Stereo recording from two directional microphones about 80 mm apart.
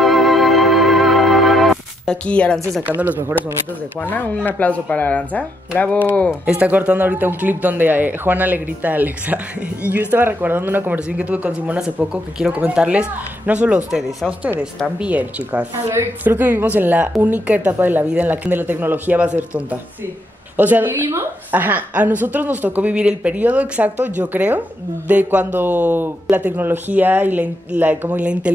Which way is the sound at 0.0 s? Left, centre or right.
Centre.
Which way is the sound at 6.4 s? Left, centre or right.
Centre.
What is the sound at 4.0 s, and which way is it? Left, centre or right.
Speech, left.